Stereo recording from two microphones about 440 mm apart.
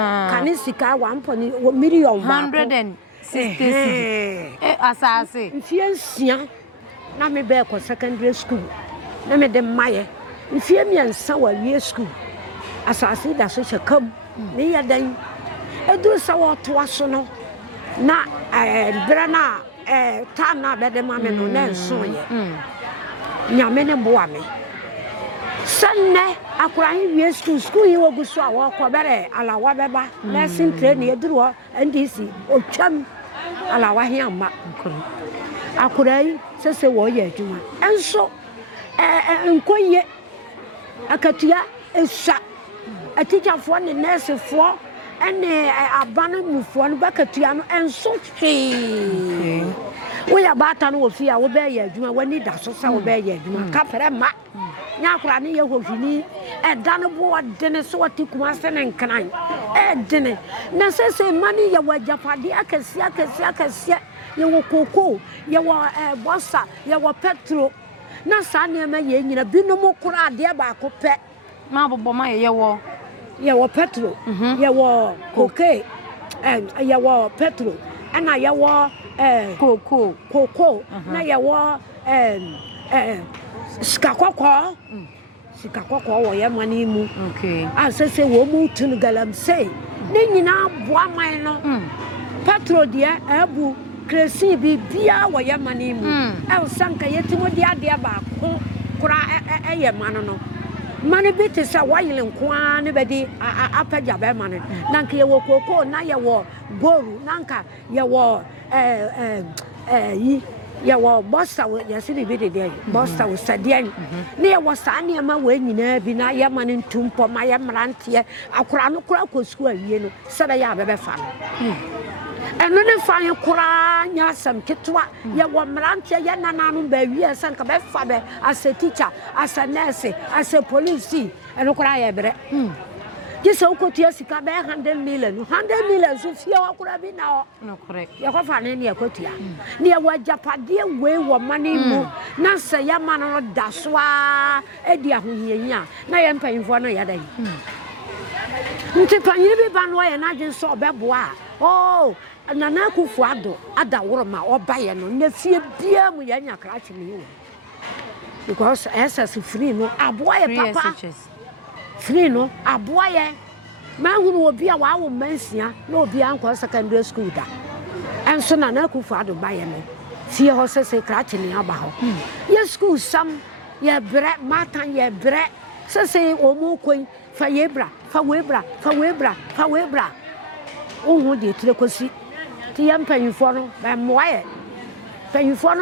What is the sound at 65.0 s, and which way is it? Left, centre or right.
Speech, right.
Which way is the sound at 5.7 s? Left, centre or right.
Right.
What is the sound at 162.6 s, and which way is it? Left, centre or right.
A woman's voice, right.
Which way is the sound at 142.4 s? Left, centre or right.
Right.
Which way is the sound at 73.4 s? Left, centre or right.
Right.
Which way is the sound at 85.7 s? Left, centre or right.
Centre.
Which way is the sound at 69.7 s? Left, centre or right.
Right.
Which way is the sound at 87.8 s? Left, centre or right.
Right.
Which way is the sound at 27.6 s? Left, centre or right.
Right.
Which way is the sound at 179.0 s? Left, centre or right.
Right.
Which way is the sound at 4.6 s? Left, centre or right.
Left.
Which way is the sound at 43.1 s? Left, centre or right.
Right.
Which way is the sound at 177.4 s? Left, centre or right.
Right.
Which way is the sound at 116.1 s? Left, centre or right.
Right.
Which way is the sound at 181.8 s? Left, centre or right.
Right.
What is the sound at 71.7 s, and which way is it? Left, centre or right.
Speech, left.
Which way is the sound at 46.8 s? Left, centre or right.
Centre.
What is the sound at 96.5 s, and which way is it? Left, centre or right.
Speech, right.